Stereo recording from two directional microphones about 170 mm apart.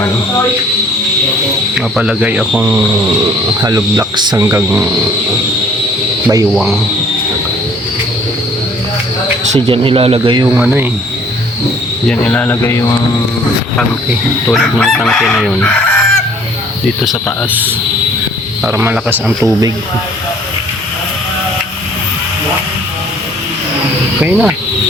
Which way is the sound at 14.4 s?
5° left (ahead or behind).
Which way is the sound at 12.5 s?
15° left (ahead or behind).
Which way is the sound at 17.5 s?
10° right (ahead or behind).